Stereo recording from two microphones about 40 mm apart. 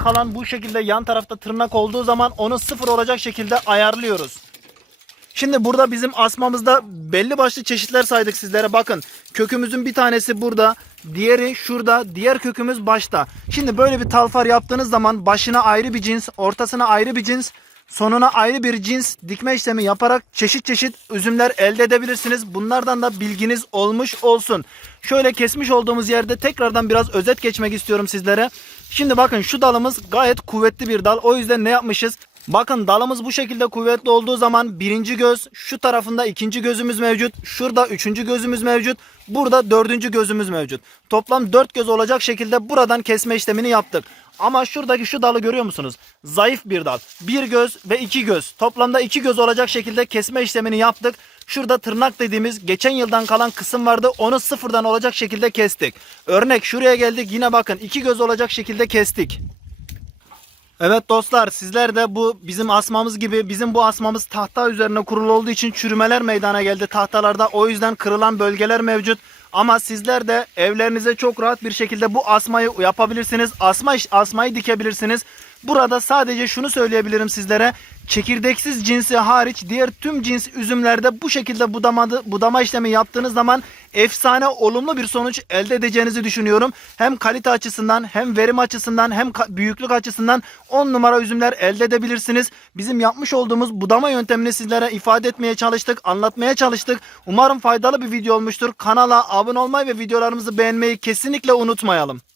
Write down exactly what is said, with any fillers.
kalan bu şekilde yan tarafta tırnak olduğu zaman onu sıfır olacak şekilde ayarlıyoruz. Şimdi burada bizim asmamızda belli başlı çeşitler saydık sizlere. Bakın kökümüzün bir tanesi burada, diğeri şurada, diğer kökümüz başta. Şimdi böyle bir talfar yaptığınız zaman başına ayrı bir cins, ortasına ayrı bir cins, sonuna ayrı bir cins dikme işlemi yaparak çeşit çeşit üzümler elde edebilirsiniz. Bunlardan da bilginiz olmuş olsun. Şöyle kesmiş olduğumuz yerde tekrardan biraz özet geçmek istiyorum sizlere. Şimdi bakın şu dalımız gayet kuvvetli bir dal. O yüzden ne yapmışız? Bakın dalımız bu şekilde kuvvetli olduğu zaman birinci göz, şu tarafında ikinci gözümüz mevcut. Şurada üçüncü gözümüz mevcut. Burada dördüncü gözümüz mevcut. Toplam dört göz olacak şekilde buradan kesme işlemini yaptık. Ama şuradaki şu dalı görüyor musunuz? Zayıf bir dal. Bir göz ve iki göz. Toplamda iki göz olacak şekilde kesme işlemini yaptık. Şurada tırnak dediğimiz geçen yıldan kalan kısım vardı. Onu sıfırdan olacak şekilde kestik. Örnek şuraya geldik. Yine bakın iki göz olacak şekilde kestik. Evet dostlar, sizler de bu bizim asmamız gibi, bizim bu asmamız tahta üzerine kurulu olduğu için çürümeler meydana geldi tahtalarda. O yüzden kırılan bölgeler mevcut. Ama sizler de evlerinize çok rahat bir şekilde bu asmayı yapabilirsiniz. Asma asmayı dikebilirsiniz. Burada sadece şunu söyleyebilirim sizlere. Çekirdeksiz cinsi hariç diğer tüm cins üzümlerde bu şekilde budamadı, budama işlemi yaptığınız zaman efsane olumlu bir sonuç elde edeceğinizi düşünüyorum. Hem kalite açısından hem verim açısından hem büyüklük açısından on numara üzümler elde edebilirsiniz. Bizim yapmış olduğumuz budama yöntemini sizlere ifade etmeye çalıştık, anlatmaya çalıştık. Umarım faydalı bir video olmuştur. Kanala abone olmayı ve videolarımızı beğenmeyi kesinlikle unutmayalım.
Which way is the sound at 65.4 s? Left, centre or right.
Left.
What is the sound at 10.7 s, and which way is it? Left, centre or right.
Speech, right.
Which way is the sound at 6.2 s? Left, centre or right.
Left.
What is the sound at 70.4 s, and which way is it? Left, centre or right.
Music, left.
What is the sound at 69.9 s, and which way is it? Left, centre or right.
Speech, centre.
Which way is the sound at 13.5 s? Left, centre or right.
Left.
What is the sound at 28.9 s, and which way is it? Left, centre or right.
Speech, left.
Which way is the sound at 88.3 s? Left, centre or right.
Left.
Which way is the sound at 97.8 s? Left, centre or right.
Left.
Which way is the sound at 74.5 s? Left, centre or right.
Left.